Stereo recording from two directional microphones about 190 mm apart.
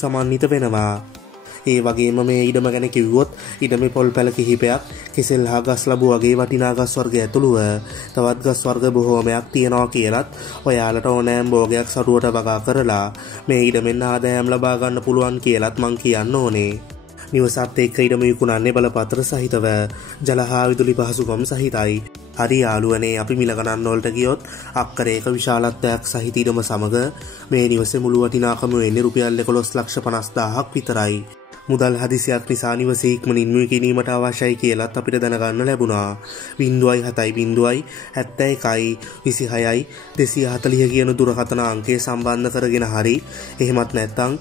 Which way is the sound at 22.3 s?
15° left (ahead or behind).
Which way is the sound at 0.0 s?
15° left (ahead or behind).